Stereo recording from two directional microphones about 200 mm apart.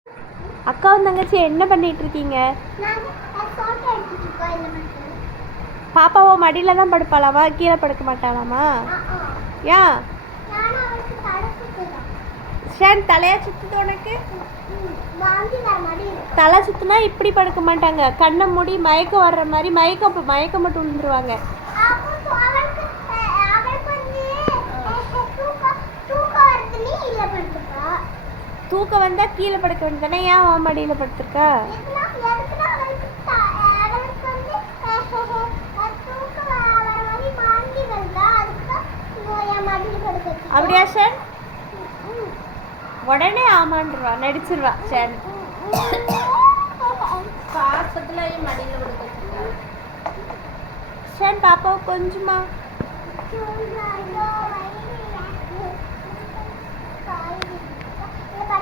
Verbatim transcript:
அக்காவும் தங்கச்சி என்ன பண்ணிட்டு இருக்கீங்க? பாப்பாவோ மடியில தான் படுப்பாளாமா, கீழே படுக்க மாட்டாளாமா? ஏன் ஷேன் தலையா சுத்துது உனக்கு? தலை சுத்துனா இப்படி படுக்க மாட்டாங்க, கண்ணை மூடி மயக்கம் வர்ற மாதிரி மயக்கம் மயக்கம் மட்டும் விழுந்துருவாங்க. தூக்கம் வந்தா கீழே படுக்க வேண்டியதானே, ஏன் உன் மடியில படுத்திருக்கா? அப்படியா ஷேன்? உடனே ஆமான்றுவா, நடிச்சிருவா ஷேன். ஷேன் பாப்பாவை கொஞ்சமா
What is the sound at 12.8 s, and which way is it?
A woman's voice, 35° right (ahead or behind).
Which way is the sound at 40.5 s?
35° right (ahead or behind).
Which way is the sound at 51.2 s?
30° right (ahead or behind).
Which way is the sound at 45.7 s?
Centre (ahead or behind).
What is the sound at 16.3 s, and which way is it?
A woman's voice, 35° right (ahead or behind).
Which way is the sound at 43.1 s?
30° right (ahead or behind).